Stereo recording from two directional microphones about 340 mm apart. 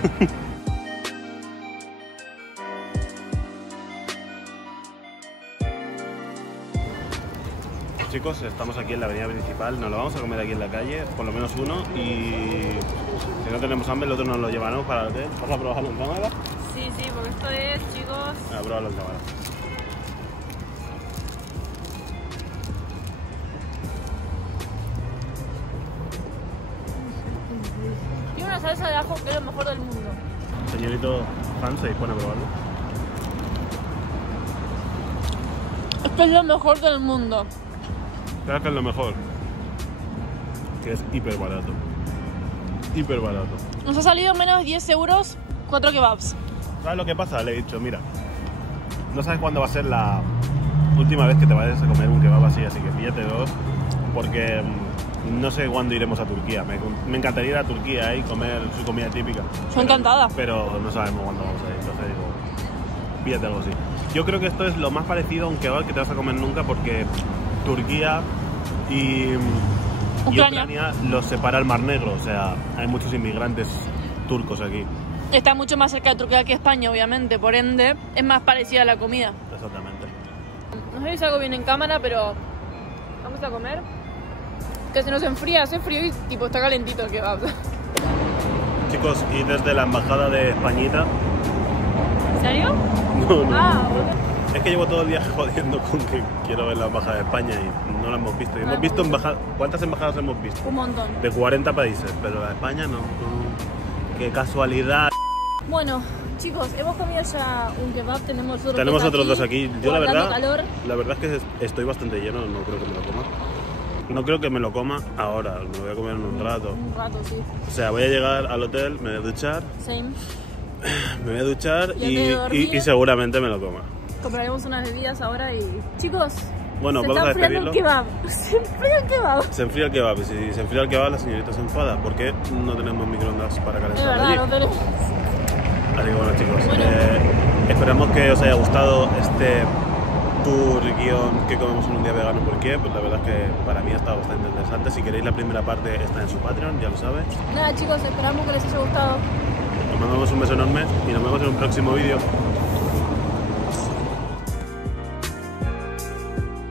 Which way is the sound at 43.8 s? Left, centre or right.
Centre.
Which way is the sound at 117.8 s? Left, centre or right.
Centre.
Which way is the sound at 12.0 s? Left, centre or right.
Right.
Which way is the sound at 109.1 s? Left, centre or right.
Centre.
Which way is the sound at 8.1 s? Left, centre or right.
Centre.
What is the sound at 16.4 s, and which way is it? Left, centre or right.
Speech, centre.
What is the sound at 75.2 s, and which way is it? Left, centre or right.
A woman's voice, centre.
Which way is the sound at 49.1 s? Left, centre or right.
Centre.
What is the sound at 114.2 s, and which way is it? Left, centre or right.
Speech, centre.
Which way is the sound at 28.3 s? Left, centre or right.
Centre.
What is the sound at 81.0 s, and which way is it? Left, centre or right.
Speech, centre.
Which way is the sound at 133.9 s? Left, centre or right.
Centre.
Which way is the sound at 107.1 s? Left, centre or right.
Centre.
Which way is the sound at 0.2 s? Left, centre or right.
Centre.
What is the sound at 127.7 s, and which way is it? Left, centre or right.
Speech, centre.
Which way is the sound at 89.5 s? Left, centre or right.
Centre.